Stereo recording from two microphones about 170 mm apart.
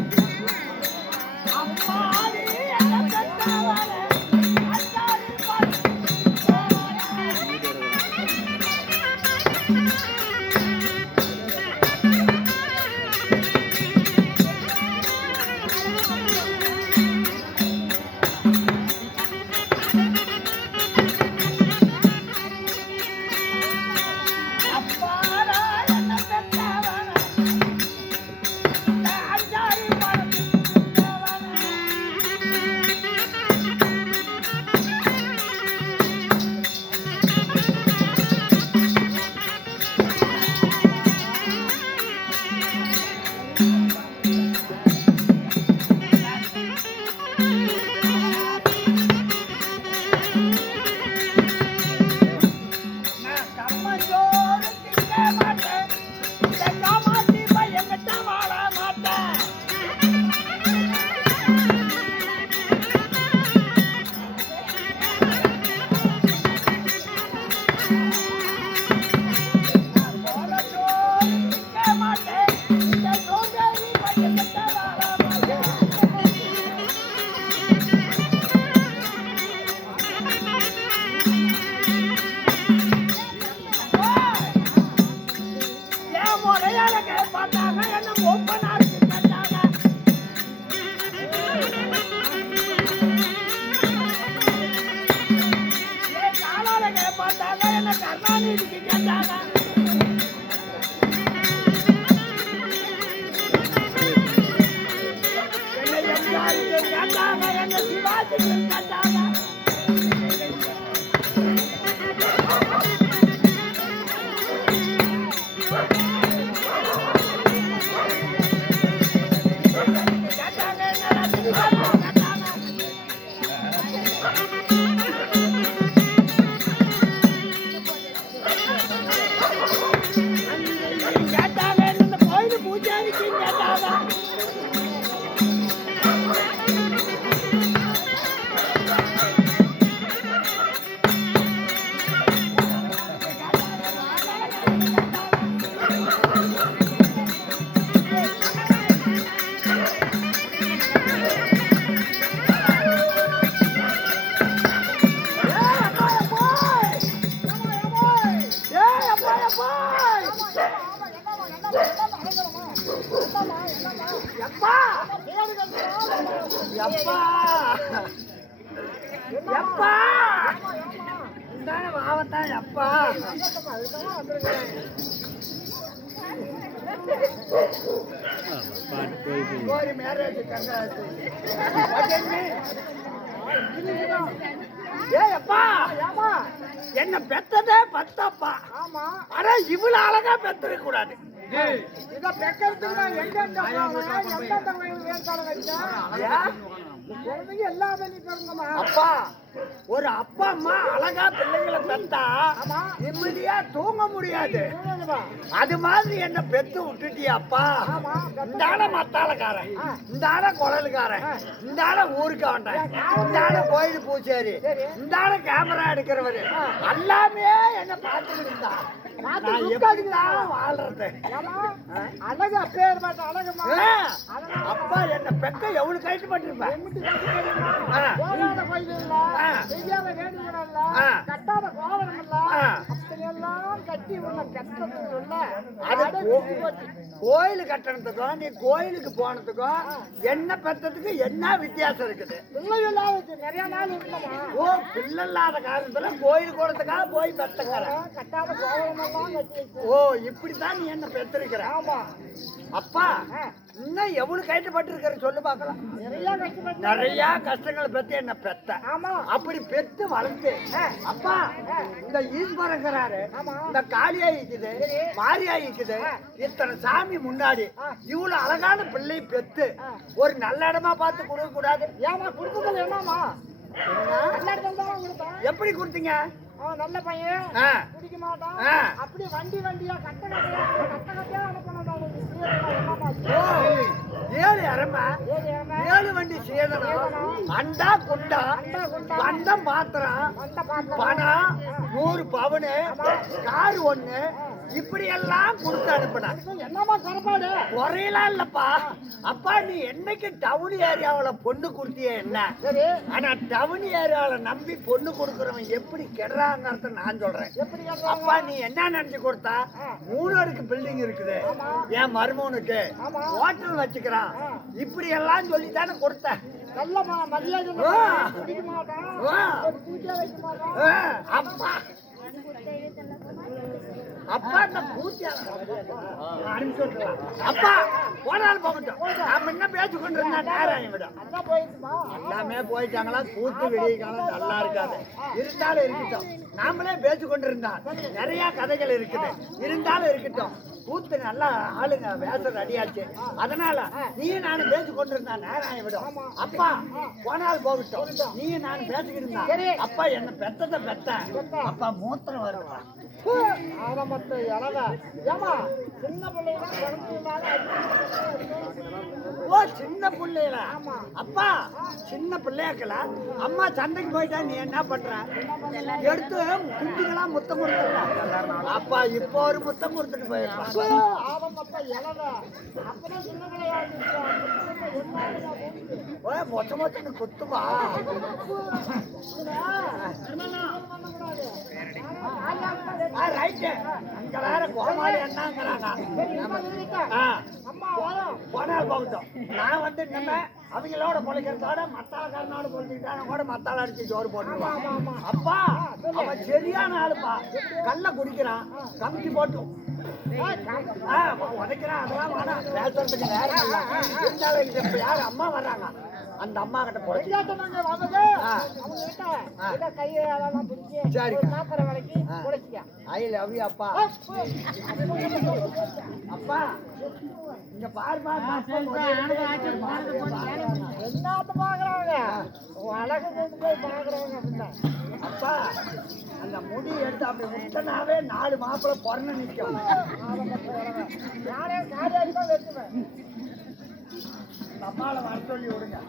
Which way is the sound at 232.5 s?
15° left (ahead or behind).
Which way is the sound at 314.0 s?
15° right (ahead or behind).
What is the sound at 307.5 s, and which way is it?
Speech, 10° left (ahead or behind).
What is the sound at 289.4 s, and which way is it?
Speech, 5° right (ahead or behind).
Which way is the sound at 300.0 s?
Centre (ahead or behind).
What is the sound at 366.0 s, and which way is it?
Speech, 15° right (ahead or behind).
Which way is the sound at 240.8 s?
5° right (ahead or behind).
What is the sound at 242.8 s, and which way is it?
Speech, 10° left (ahead or behind).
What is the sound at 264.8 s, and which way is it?
A woman's voice, 10° left (ahead or behind).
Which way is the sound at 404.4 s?
15° left (ahead or behind).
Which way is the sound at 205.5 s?
5° left (ahead or behind).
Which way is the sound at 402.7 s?
Centre (ahead or behind).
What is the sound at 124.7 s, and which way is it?
Music, 10° left (ahead or behind).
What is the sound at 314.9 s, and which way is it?
Speech, centre (ahead or behind).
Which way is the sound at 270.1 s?
10° right (ahead or behind).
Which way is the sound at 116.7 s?
10° left (ahead or behind).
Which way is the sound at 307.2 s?
Centre (ahead or behind).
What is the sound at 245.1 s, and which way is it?
A woman's voice, centre (ahead or behind).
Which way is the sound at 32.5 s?
10° left (ahead or behind).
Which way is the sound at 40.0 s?
5° right (ahead or behind).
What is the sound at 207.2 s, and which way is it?
Speech, 20° left (ahead or behind).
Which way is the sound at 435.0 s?
20° left (ahead or behind).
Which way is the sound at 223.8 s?
15° left (ahead or behind).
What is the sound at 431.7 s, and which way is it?
Speech, 10° right (ahead or behind).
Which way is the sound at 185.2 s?
10° left (ahead or behind).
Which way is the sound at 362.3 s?
15° right (ahead or behind).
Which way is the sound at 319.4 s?
10° left (ahead or behind).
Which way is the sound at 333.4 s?
10° left (ahead or behind).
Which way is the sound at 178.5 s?
40° right (ahead or behind).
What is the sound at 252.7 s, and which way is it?
Speech, 10° right (ahead or behind).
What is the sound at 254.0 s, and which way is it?
A woman's voice, 5° left (ahead or behind).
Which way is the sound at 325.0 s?
10° left (ahead or behind).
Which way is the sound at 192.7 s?
10° left (ahead or behind).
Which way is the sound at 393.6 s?
15° right (ahead or behind).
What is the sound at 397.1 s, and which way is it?
Speech, 90° left.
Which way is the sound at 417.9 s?
10° left (ahead or behind).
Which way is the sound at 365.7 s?
5° left (ahead or behind).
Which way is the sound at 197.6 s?
5° left (ahead or behind).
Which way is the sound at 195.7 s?
20° left (ahead or behind).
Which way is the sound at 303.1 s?
Centre (ahead or behind).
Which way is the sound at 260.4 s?
15° left (ahead or behind).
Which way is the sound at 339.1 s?
Centre (ahead or behind).